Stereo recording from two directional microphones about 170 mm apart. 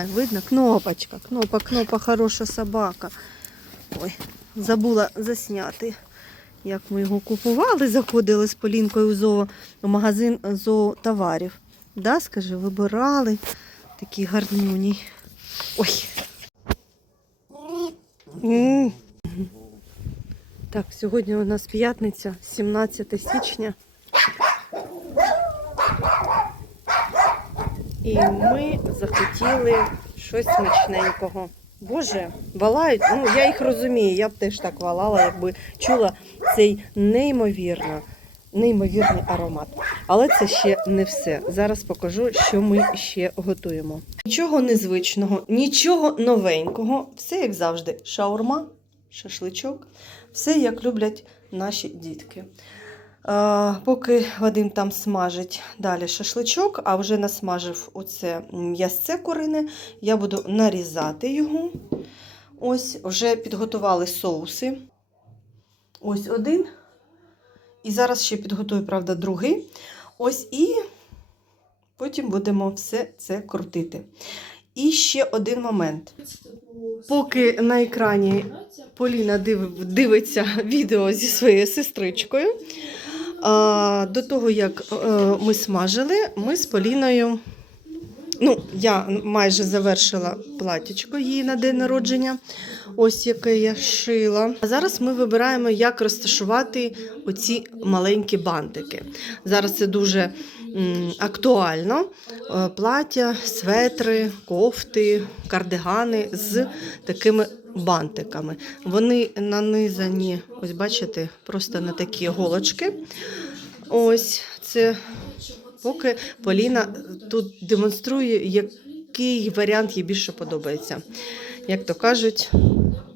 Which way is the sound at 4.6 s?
15° right (ahead or behind).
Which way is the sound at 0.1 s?
10° right (ahead or behind).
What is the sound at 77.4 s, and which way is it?
A woman's voice, 20° right (ahead or behind).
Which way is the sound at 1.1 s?
30° right (ahead or behind).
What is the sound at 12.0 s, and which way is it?
Speech, 20° right (ahead or behind).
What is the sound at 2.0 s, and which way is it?
Speech, 30° right (ahead or behind).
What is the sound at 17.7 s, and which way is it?
Bird, 30° right (ahead or behind).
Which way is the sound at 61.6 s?
5° right (ahead or behind).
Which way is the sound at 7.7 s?
10° right (ahead or behind).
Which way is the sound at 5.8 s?
10° right (ahead or behind).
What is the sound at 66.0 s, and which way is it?
Speech, 25° left (ahead or behind).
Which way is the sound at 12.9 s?
20° right (ahead or behind).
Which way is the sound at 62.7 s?
20° right (ahead or behind).